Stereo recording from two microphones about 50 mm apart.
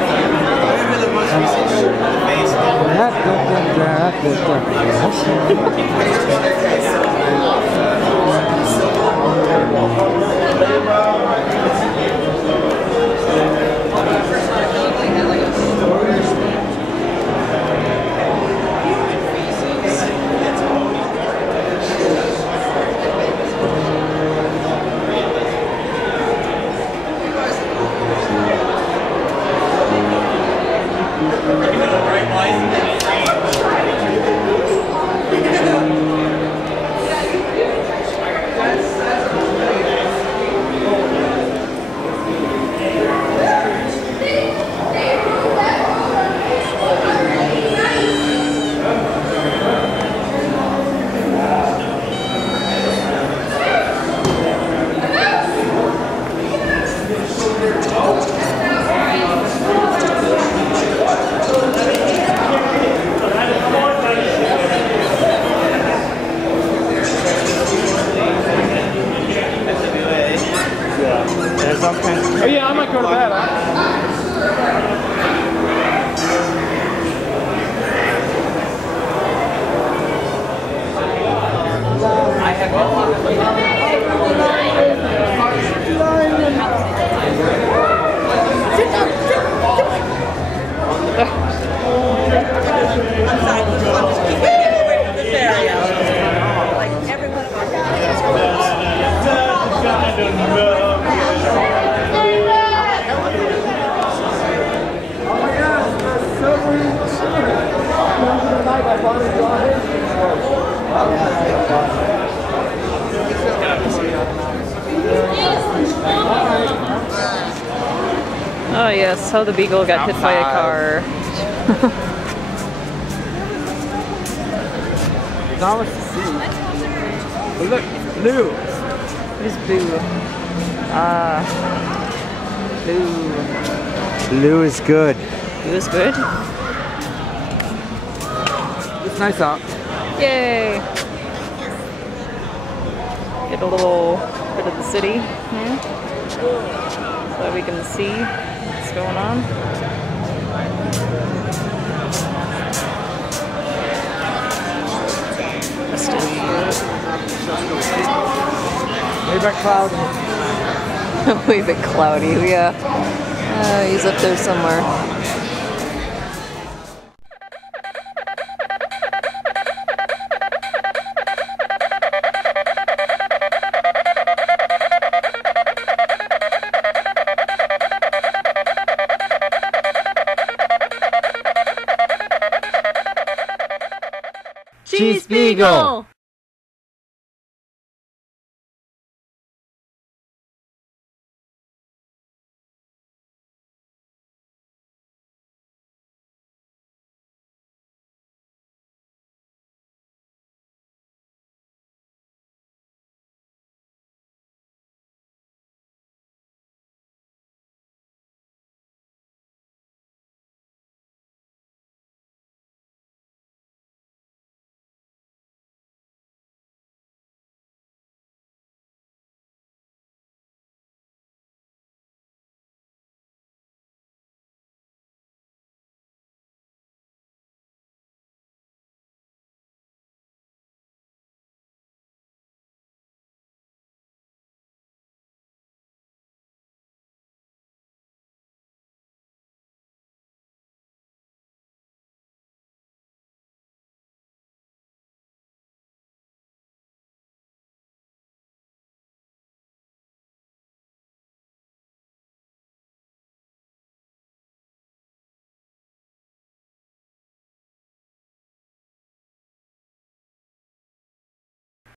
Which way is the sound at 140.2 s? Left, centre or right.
Centre.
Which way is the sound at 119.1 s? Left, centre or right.
Centre.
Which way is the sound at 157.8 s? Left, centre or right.
Centre.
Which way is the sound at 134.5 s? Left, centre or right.
Centre.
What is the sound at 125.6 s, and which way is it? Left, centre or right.
Speech, centre.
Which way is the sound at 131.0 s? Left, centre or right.
Centre.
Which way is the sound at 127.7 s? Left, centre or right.
Centre.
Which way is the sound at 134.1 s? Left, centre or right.
Centre.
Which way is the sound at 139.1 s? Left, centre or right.
Centre.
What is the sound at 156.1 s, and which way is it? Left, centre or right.
Speech, centre.